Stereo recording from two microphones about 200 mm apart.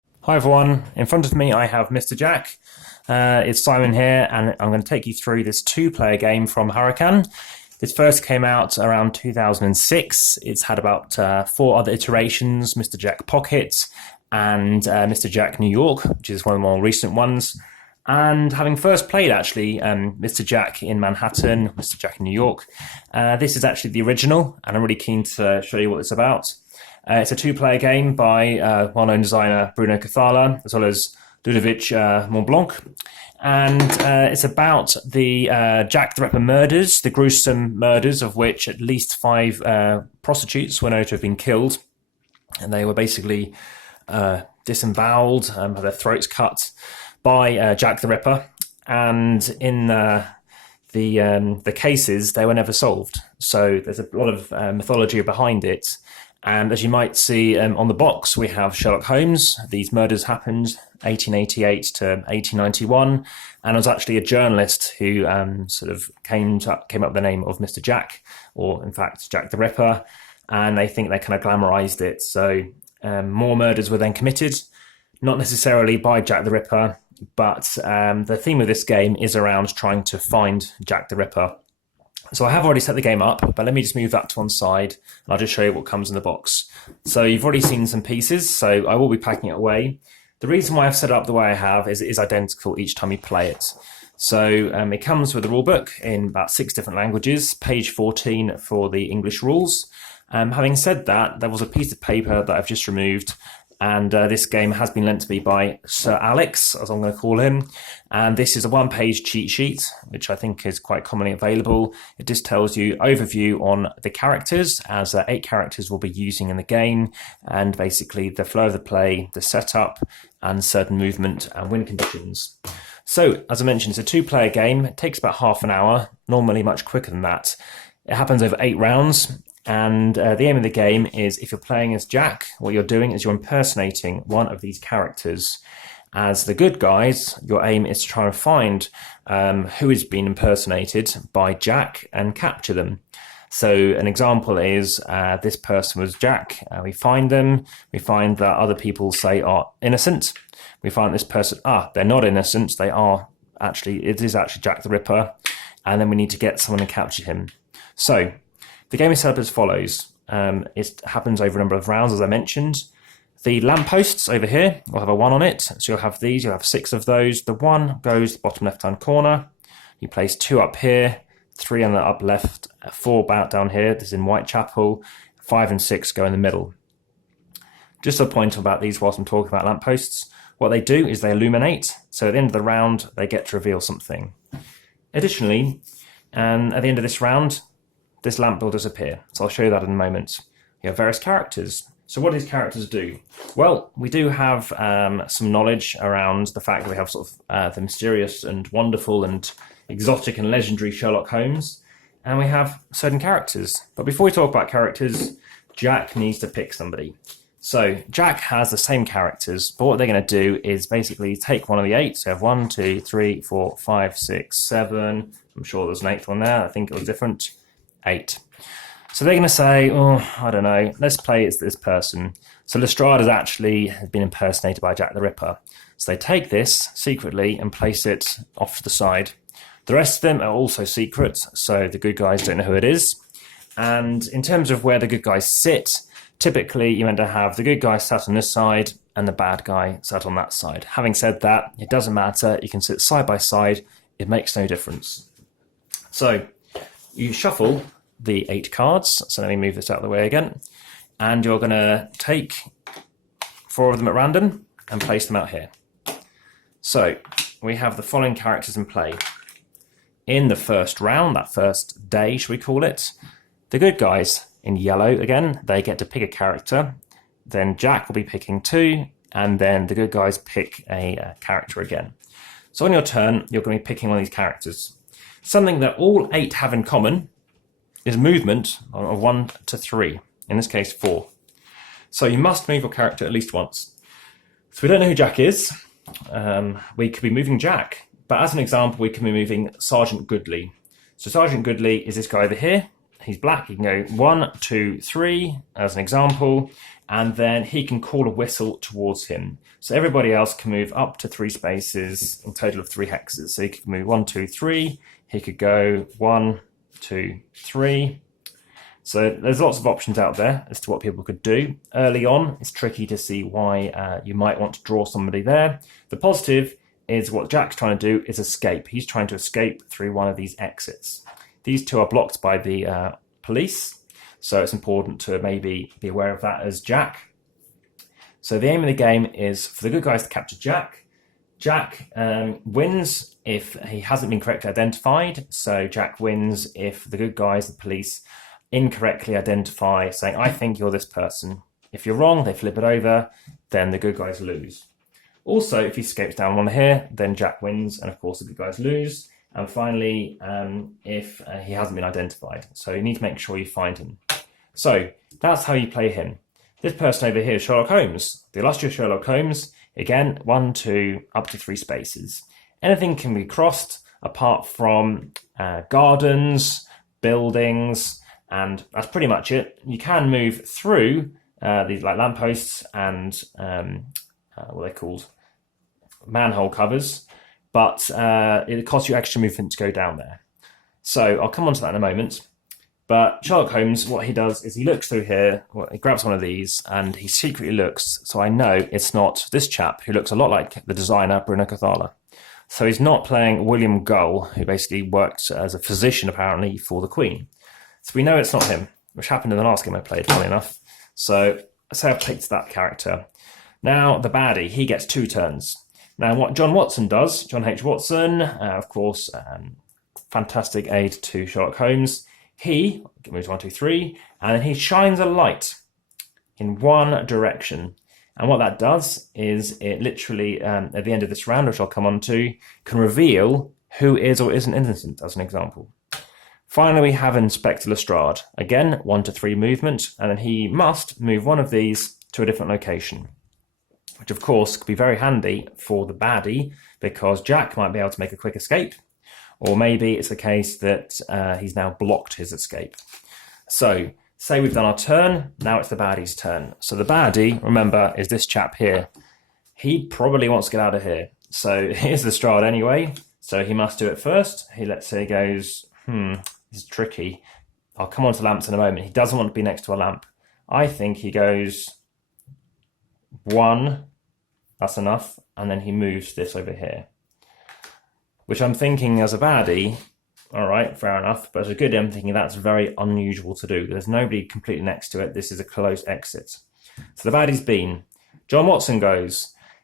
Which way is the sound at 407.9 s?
45° left (ahead or behind).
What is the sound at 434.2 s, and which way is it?
Speech, 45° left (ahead or behind).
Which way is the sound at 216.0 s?
50° left (ahead or behind).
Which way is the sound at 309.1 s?
40° left (ahead or behind).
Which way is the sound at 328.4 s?
45° left (ahead or behind).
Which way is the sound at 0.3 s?
40° left (ahead or behind).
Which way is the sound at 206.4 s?
50° left (ahead or behind).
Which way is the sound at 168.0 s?
45° left (ahead or behind).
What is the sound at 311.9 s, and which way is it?
Speech, 40° left (ahead or behind).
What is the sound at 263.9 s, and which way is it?
Speech, 40° left (ahead or behind).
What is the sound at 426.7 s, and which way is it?
Speech, 45° left (ahead or behind).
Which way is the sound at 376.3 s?
40° left (ahead or behind).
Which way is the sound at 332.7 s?
40° left (ahead or behind).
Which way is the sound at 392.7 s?
50° left (ahead or behind).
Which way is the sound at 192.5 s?
50° left (ahead or behind).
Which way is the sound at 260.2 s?
45° left (ahead or behind).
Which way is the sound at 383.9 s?
40° left (ahead or behind).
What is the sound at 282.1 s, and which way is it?
Speech, 45° left (ahead or behind).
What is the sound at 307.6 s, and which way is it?
Speech, 40° left (ahead or behind).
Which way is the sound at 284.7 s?
40° left (ahead or behind).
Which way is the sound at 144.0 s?
45° left (ahead or behind).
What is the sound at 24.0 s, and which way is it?
Speech, 45° left (ahead or behind).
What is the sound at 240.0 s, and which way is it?
Speech, 45° left (ahead or behind).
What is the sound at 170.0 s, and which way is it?
Speech, 45° left (ahead or behind).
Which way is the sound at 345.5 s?
45° left (ahead or behind).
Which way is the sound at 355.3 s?
40° left (ahead or behind).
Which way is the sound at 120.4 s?
45° left (ahead or behind).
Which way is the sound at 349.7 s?
45° left (ahead or behind).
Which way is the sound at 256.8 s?
45° left (ahead or behind).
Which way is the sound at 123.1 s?
45° left (ahead or behind).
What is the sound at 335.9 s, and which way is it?
Speech, 40° left (ahead or behind).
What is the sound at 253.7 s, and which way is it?
Speech, 45° left (ahead or behind).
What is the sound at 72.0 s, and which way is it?
Speech, 45° left (ahead or behind).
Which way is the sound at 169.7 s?
45° left (ahead or behind).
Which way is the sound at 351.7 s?
45° left (ahead or behind).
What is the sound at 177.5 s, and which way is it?
Clicking, 45° left (ahead or behind).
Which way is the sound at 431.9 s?
45° left (ahead or behind).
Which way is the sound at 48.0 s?
45° left (ahead or behind).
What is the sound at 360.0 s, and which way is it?
Speech, 40° left (ahead or behind).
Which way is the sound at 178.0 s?
45° left (ahead or behind).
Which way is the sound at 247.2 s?
55° left (ahead or behind).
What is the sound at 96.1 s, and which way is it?
Speech, 45° left (ahead or behind).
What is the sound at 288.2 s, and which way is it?
Speech, 40° left (ahead or behind).